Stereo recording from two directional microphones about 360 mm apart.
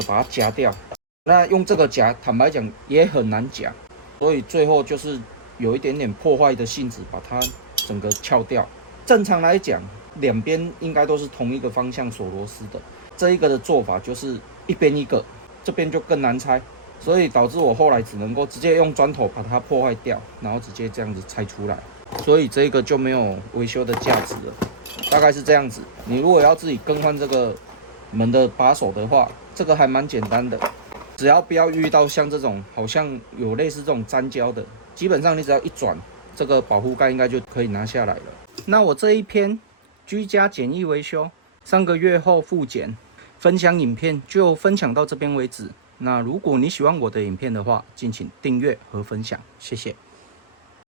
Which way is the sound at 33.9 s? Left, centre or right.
Right.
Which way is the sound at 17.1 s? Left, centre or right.
Right.